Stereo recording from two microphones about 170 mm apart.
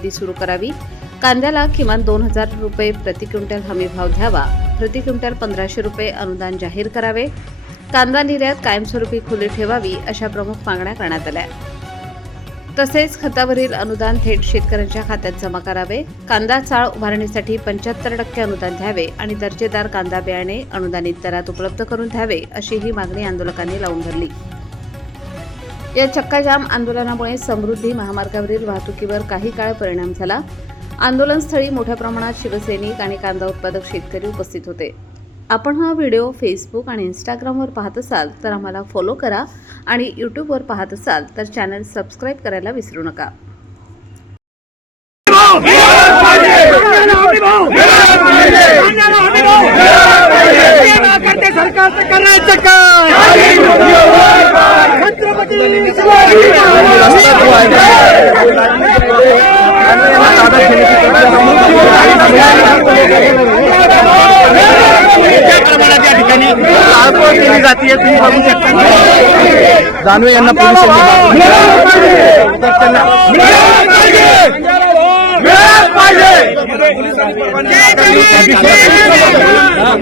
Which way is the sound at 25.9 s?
15° left (ahead or behind).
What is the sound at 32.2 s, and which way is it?
A woman's voice, 15° left (ahead or behind).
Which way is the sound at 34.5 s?
15° left (ahead or behind).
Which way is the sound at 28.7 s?
Centre (ahead or behind).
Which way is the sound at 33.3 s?
Centre (ahead or behind).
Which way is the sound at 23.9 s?
Centre (ahead or behind).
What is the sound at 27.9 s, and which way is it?
A woman's voice, 20° left (ahead or behind).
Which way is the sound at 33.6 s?
15° left (ahead or behind).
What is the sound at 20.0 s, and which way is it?
A woman's voice, 5° left (ahead or behind).